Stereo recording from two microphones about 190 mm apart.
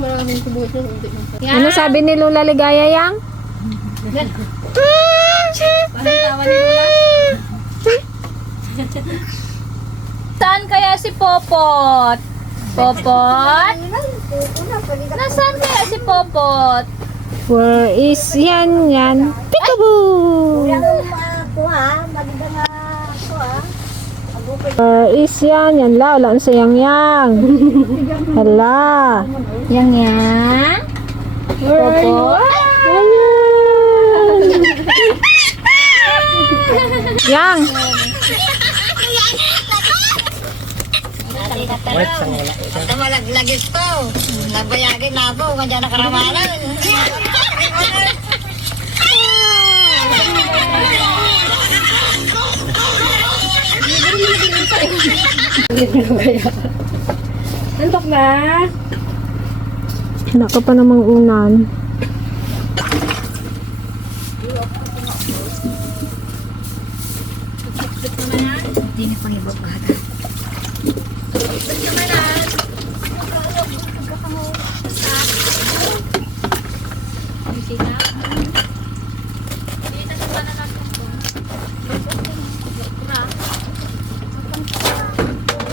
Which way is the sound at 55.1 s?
20° right (ahead or behind).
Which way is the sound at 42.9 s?
30° right (ahead or behind).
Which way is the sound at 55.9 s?
35° right (ahead or behind).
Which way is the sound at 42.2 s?
75° right (ahead or behind).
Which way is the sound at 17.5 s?
30° right (ahead or behind).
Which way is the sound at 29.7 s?
15° left (ahead or behind).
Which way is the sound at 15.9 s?
5° left (ahead or behind).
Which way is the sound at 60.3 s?
15° right (ahead or behind).